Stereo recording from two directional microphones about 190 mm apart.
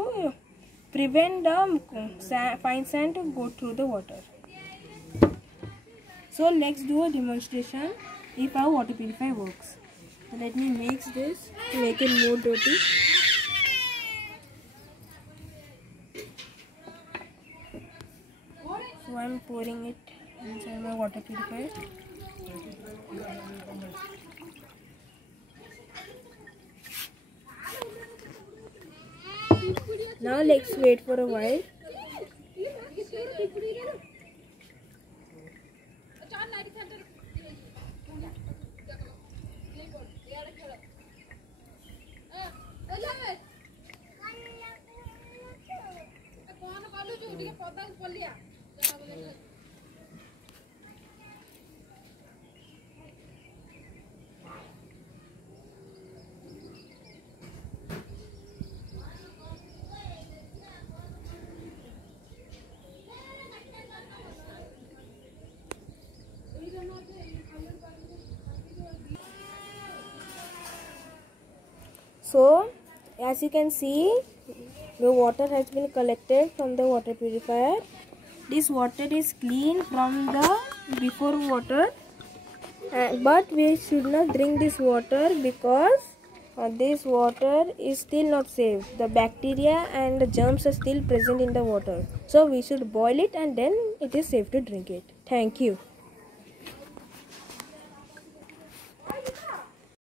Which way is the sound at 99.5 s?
40° right (ahead or behind).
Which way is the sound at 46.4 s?
20° right (ahead or behind).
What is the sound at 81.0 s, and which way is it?
Speech, 5° left (ahead or behind).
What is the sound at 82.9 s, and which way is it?
Speech, 10° left (ahead or behind).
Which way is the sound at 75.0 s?
10° left (ahead or behind).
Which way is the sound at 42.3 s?
20° right (ahead or behind).